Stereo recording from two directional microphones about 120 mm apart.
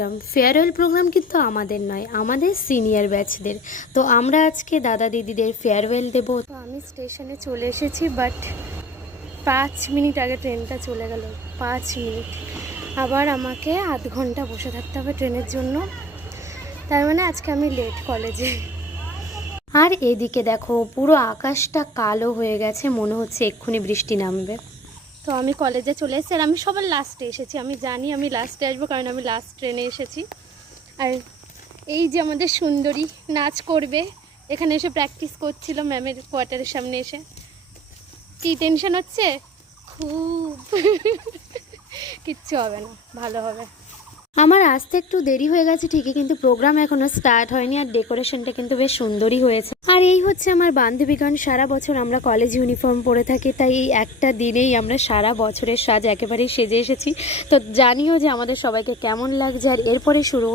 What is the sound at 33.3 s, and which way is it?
Speech, 45° right (ahead or behind).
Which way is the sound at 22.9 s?
15° left (ahead or behind).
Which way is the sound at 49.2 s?
60° left (ahead or behind).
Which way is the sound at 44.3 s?
75° left (ahead or behind).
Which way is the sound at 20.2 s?
20° left (ahead or behind).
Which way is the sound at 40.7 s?
35° right (ahead or behind).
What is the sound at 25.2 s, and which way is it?
Speech, 35° right (ahead or behind).